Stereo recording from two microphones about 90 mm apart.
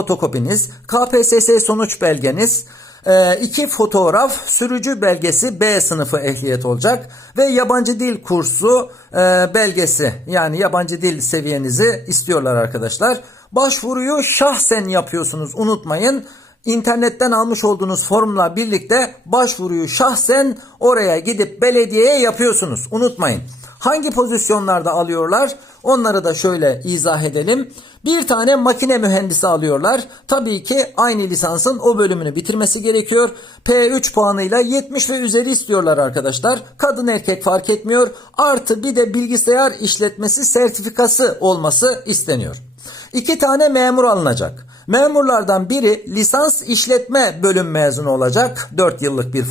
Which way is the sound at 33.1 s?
65° left (ahead or behind).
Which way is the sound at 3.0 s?
45° left (ahead or behind).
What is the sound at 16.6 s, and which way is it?
Speech, 35° left (ahead or behind).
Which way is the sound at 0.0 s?
35° left (ahead or behind).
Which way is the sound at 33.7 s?
45° left (ahead or behind).